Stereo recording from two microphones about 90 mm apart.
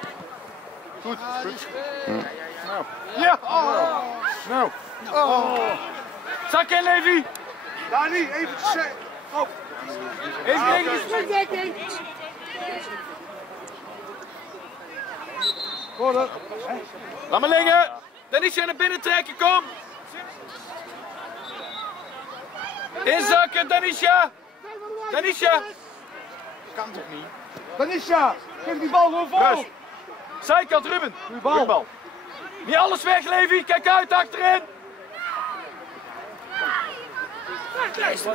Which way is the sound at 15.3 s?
Centre (ahead or behind).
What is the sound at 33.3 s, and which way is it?
A man's voice, 15° left (ahead or behind).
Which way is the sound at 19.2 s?
20° left (ahead or behind).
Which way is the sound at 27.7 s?
Centre (ahead or behind).